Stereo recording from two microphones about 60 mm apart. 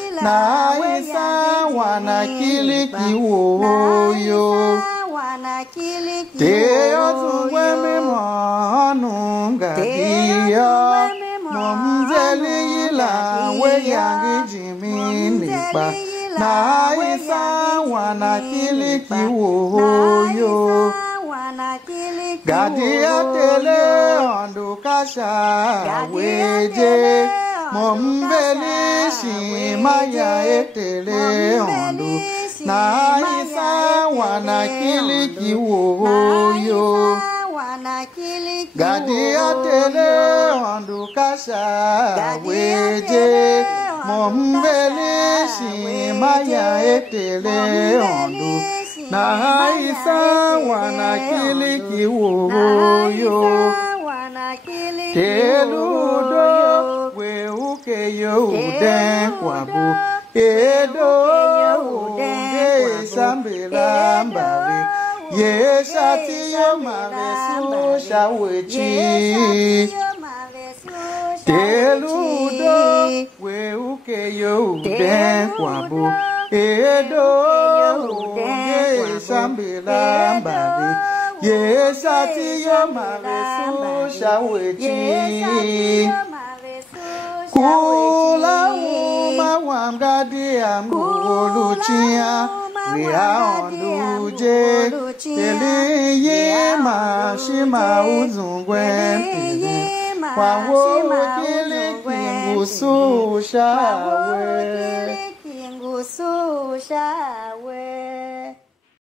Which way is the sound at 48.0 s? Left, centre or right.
Centre.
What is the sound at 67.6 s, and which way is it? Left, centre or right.
Music, centre.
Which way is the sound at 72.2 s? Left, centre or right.
Right.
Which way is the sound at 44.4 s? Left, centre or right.
Right.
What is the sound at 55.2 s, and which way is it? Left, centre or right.
Music, right.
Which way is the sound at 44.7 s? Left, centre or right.
Right.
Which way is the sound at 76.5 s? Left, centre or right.
Right.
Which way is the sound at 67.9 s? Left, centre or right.
Right.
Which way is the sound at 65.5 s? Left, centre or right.
Right.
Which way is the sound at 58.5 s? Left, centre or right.
Right.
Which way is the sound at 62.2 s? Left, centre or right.
Right.